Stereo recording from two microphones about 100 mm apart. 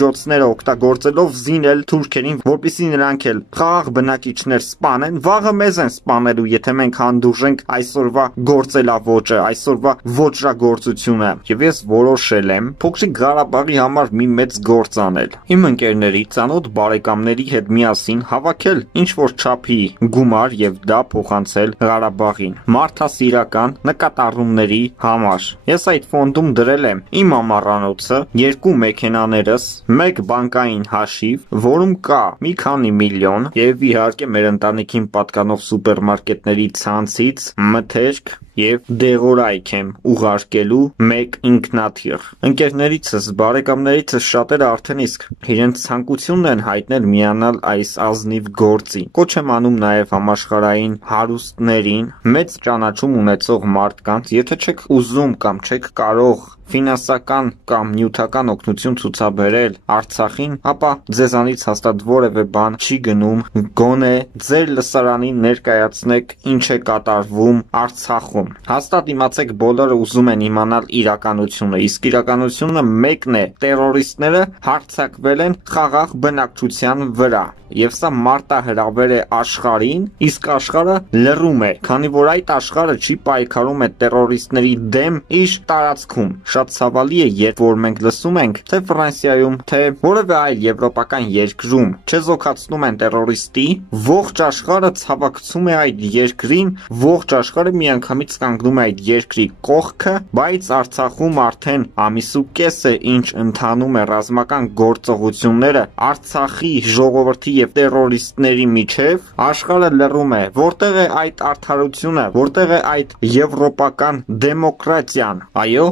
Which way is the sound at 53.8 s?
55° right (ahead or behind).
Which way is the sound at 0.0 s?
45° right (ahead or behind).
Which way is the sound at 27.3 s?
35° right (ahead or behind).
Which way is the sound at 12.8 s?
45° right (ahead or behind).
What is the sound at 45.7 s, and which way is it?
Speech, 40° right (ahead or behind).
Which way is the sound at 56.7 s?
50° right (ahead or behind).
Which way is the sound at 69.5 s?
55° right (ahead or behind).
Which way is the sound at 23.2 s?
55° right (ahead or behind).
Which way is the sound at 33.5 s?
65° right (ahead or behind).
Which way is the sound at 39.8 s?
50° right (ahead or behind).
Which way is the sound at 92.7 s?
50° right (ahead or behind).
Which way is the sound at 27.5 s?
45° right (ahead or behind).